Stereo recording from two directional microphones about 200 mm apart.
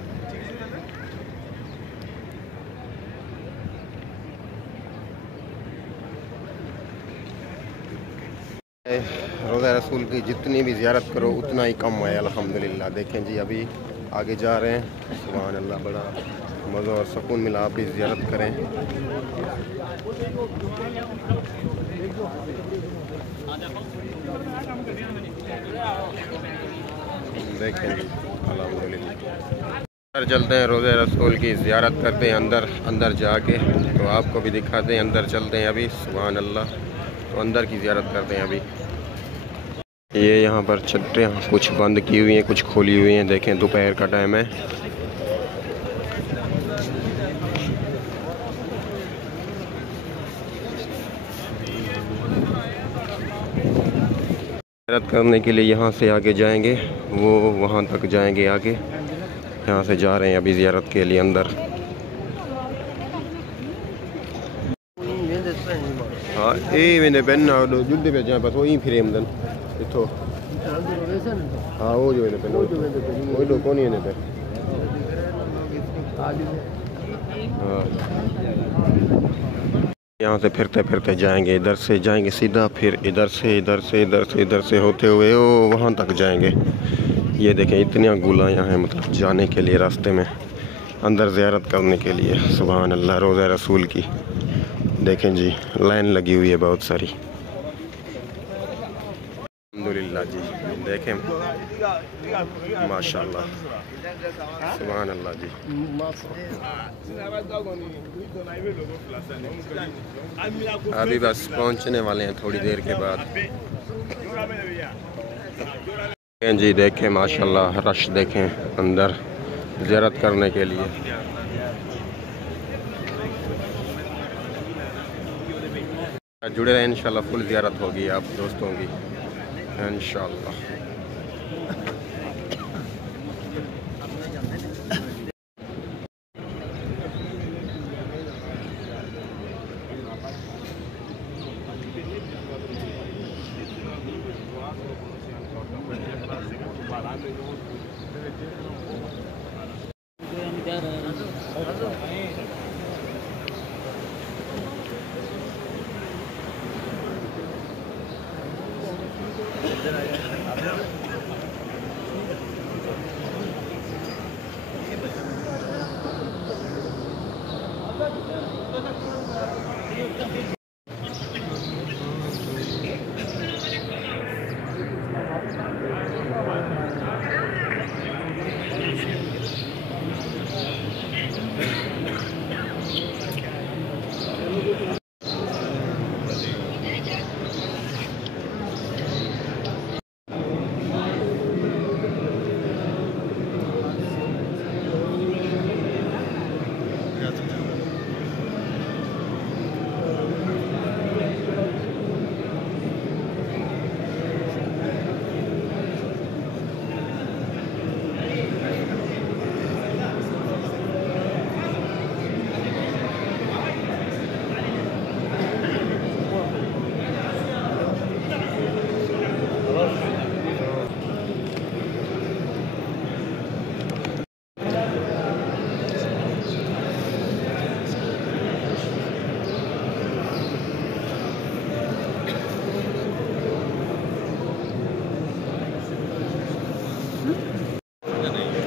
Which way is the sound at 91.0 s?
15° left (ahead or behind).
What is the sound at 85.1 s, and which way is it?
Speech, 35° left (ahead or behind).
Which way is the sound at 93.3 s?
45° left (ahead or behind).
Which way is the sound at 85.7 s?
35° left (ahead or behind).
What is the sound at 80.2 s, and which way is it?
Speech, 20° left (ahead or behind).